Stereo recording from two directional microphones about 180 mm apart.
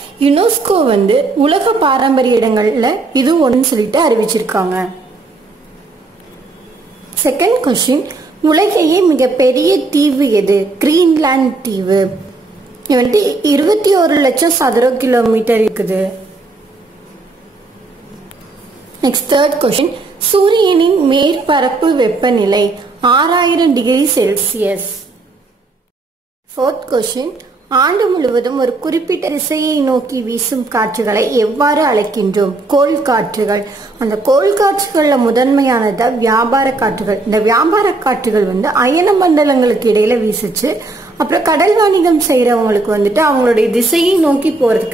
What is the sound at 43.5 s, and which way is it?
A woman's voice, 5° right (ahead or behind).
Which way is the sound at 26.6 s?
25° right (ahead or behind).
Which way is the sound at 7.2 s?
20° right (ahead or behind).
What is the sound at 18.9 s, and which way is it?
A woman's voice, 25° right (ahead or behind).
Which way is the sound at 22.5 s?
25° right (ahead or behind).